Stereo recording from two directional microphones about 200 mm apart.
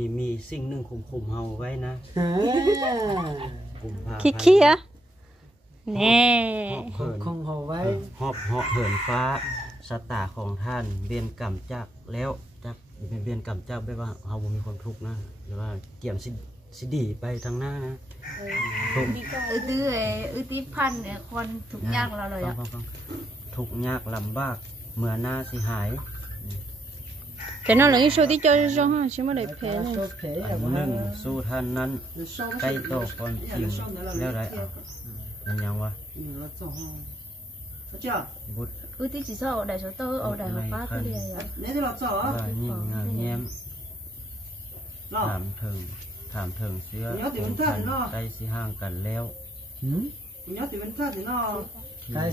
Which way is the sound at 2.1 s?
20° right (ahead or behind).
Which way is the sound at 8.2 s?
Centre (ahead or behind).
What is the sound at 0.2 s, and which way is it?
Speech, 5° left (ahead or behind).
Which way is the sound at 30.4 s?
Centre (ahead or behind).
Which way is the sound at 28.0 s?
30° right (ahead or behind).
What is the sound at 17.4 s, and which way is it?
Chicken, 5° right (ahead or behind).